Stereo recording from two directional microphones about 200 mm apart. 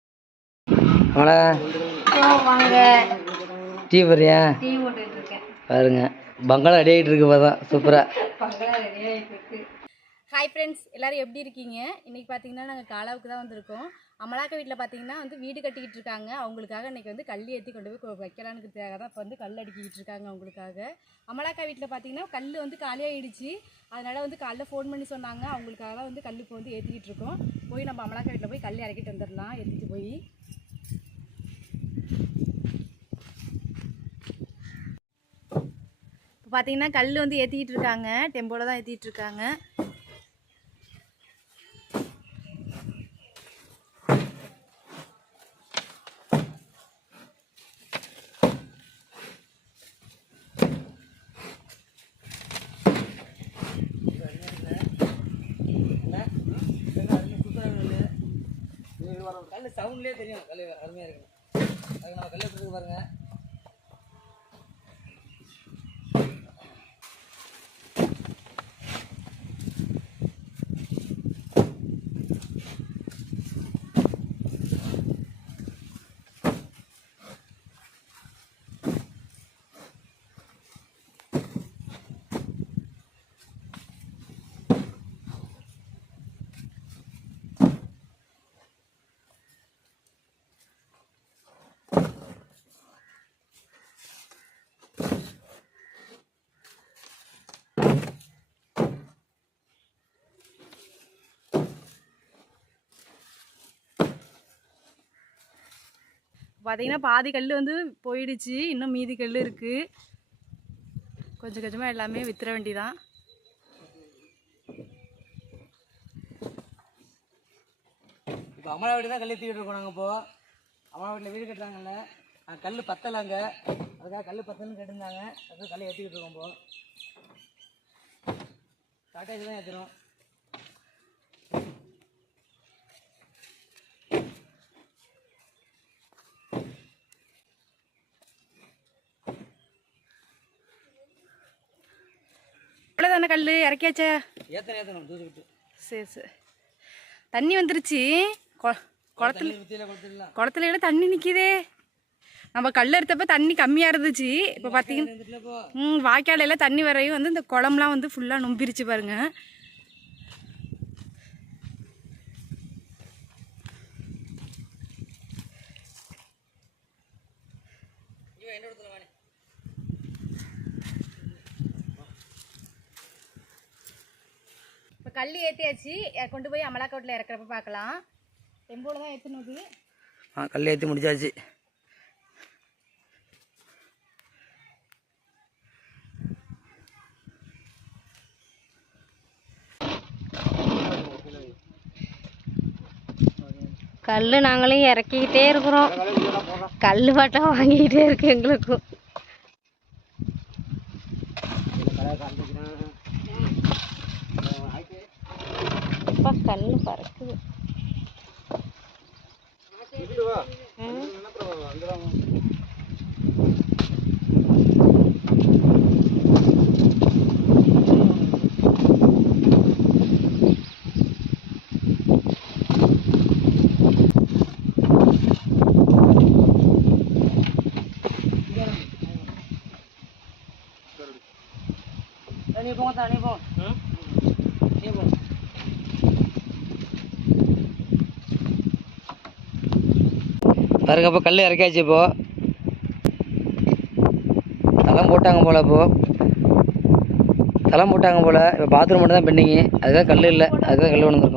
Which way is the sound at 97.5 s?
10° right (ahead or behind).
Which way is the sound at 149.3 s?
65° left (ahead or behind).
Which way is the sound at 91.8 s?
15° right (ahead or behind).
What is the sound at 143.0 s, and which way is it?
Speech, 5° right (ahead or behind).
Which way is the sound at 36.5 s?
10° right (ahead or behind).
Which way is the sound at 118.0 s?
35° left (ahead or behind).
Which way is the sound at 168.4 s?
45° left (ahead or behind).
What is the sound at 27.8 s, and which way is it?
Speech, 15° left (ahead or behind).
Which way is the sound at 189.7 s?
Centre (ahead or behind).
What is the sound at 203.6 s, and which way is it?
Vehicle, 5° right (ahead or behind).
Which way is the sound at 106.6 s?
5° right (ahead or behind).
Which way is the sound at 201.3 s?
10° right (ahead or behind).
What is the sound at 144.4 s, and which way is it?
A man's voice, 60° left (ahead or behind).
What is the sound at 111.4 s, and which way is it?
Speech, 10° right (ahead or behind).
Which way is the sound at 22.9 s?
25° left (ahead or behind).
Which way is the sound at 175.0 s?
5° left (ahead or behind).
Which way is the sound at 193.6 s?
5° left (ahead or behind).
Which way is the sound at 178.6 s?
15° right (ahead or behind).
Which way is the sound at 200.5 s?
45° left (ahead or behind).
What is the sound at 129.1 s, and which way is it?
Speech, 35° left (ahead or behind).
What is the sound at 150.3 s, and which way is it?
Speech, centre (ahead or behind).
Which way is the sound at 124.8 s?
10° left (ahead or behind).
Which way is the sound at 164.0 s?
Centre (ahead or behind).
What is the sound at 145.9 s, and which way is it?
A woman's voice, 5° right (ahead or behind).